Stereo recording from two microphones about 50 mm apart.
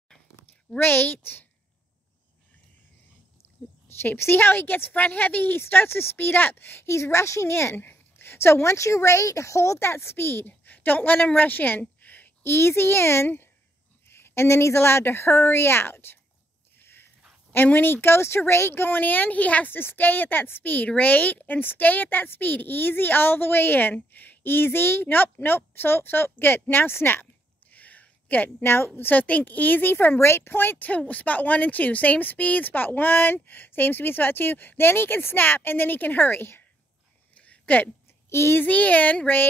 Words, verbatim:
rate. Shape. See how he gets front heavy? He starts to speed up. He's rushing in. So once you rate, hold that speed. Don't let him rush in. Easy in, and then he's allowed to hurry out. And when he goes to rate going in, he has to stay at that speed. Rate and stay at that speed. Easy all the way in. Easy. Nope, nope. So, so, good. Now snap. Good. Now, so think easy from rate point to spot one and two. Same speed, spot one. Same speed, spot two. Then he can snap, and then he can hurry. Good. Easy in, rate.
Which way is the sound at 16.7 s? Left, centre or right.
Left.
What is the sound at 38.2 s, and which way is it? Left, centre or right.
A child's voice, left.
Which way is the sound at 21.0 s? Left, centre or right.
Left.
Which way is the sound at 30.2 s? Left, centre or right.
Left.